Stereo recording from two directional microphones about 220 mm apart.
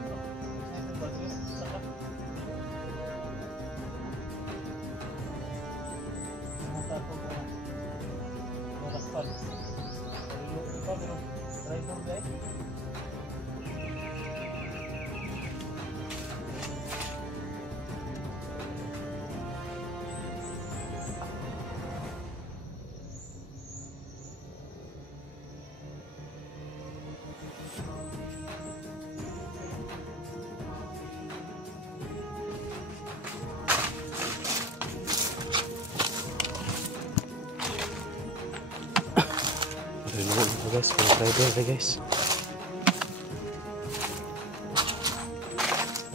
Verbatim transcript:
Guys, mga driver guys.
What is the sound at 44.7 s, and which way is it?
Music, 20° right (ahead or behind).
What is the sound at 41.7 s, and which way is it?
Speech, 5° right (ahead or behind).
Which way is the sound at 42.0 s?
20° right (ahead or behind).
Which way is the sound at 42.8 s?
5° right (ahead or behind).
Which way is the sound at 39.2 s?
20° right (ahead or behind).